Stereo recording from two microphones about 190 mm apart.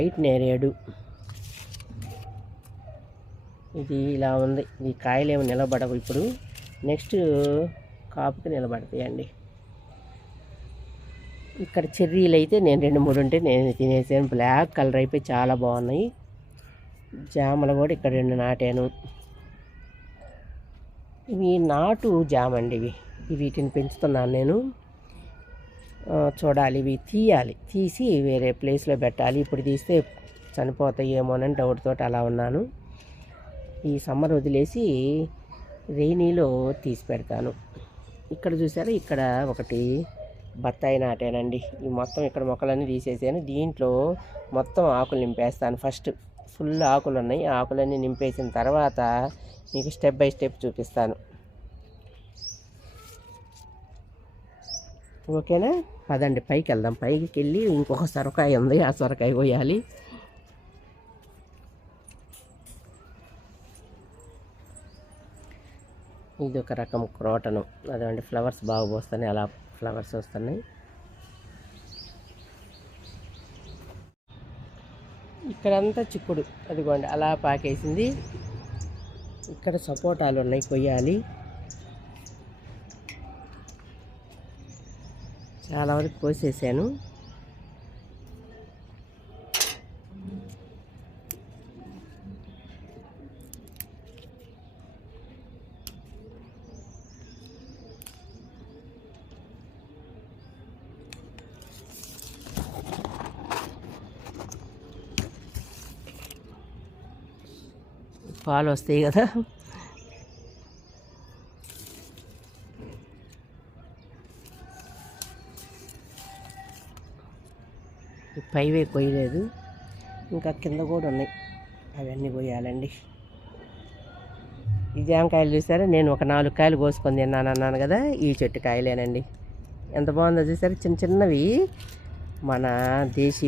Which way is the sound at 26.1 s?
10° left (ahead or behind).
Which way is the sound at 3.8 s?
5° left (ahead or behind).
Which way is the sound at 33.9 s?
10° left (ahead or behind).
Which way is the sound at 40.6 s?
Centre (ahead or behind).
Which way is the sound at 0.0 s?
Centre (ahead or behind).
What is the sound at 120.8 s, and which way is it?
Speech, 20° right (ahead or behind).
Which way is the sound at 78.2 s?
65° left (ahead or behind).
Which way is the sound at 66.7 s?
5° left (ahead or behind).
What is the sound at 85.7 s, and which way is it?
Speech, 20° left (ahead or behind).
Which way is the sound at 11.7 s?
10° left (ahead or behind).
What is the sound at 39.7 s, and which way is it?
Speech, 15° left (ahead or behind).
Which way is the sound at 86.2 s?
5° left (ahead or behind).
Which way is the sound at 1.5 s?
45° left (ahead or behind).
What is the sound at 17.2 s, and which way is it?
Speech, 10° left (ahead or behind).